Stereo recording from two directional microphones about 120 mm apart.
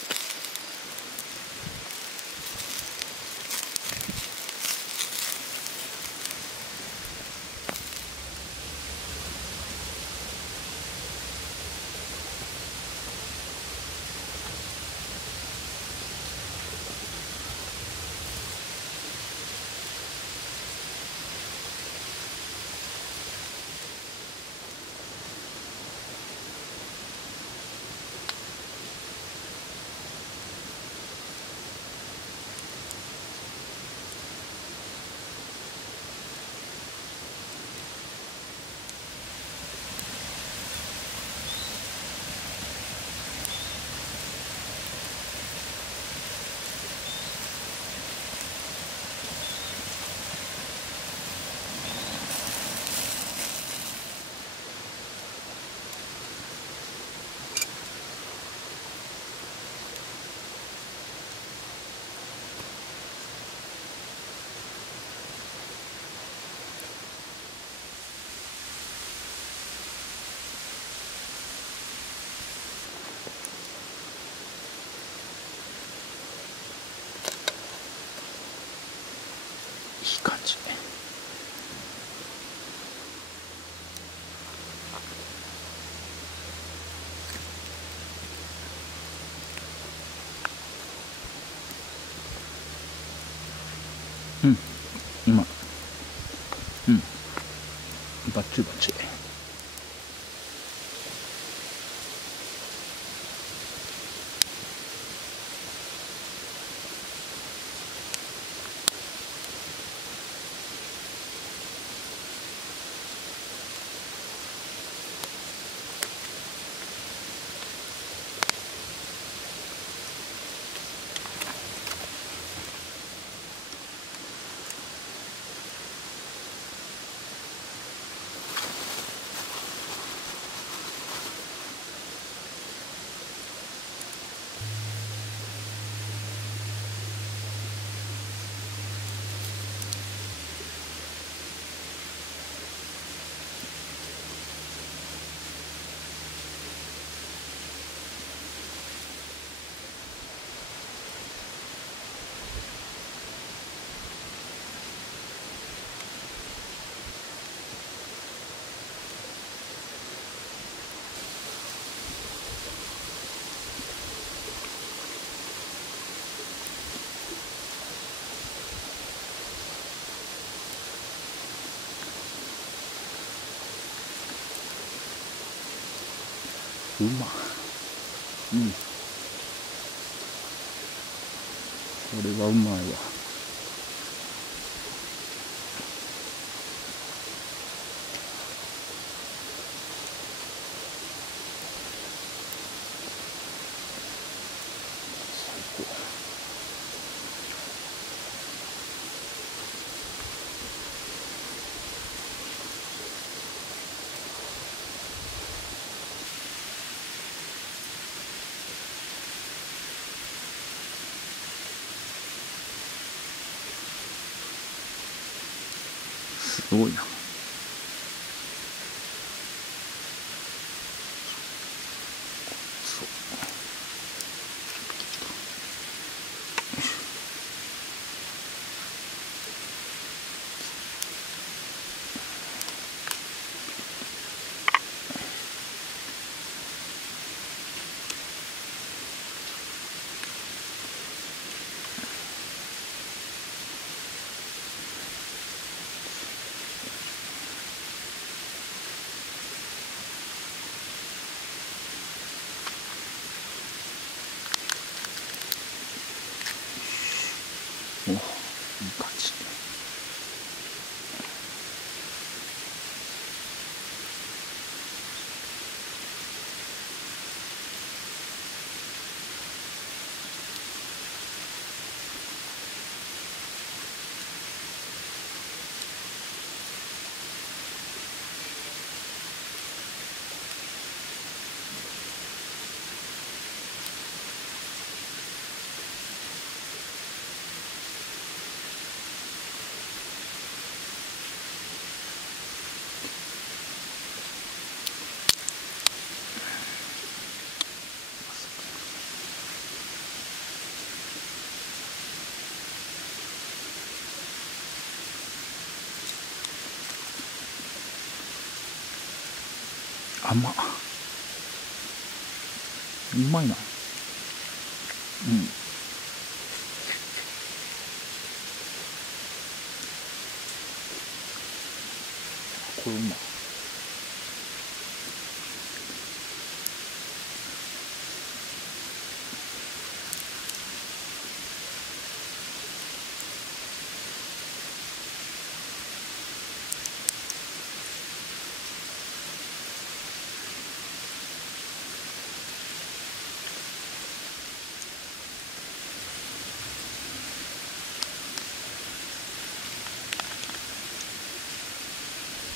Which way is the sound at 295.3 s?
5° left (ahead or behind).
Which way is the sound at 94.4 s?
35° left (ahead or behind).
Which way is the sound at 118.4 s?
Centre (ahead or behind).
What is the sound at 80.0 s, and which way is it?
Speech, 35° left (ahead or behind).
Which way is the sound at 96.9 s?
30° left (ahead or behind).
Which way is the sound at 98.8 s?
30° left (ahead or behind).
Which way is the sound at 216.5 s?
40° left (ahead or behind).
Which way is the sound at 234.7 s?
Centre (ahead or behind).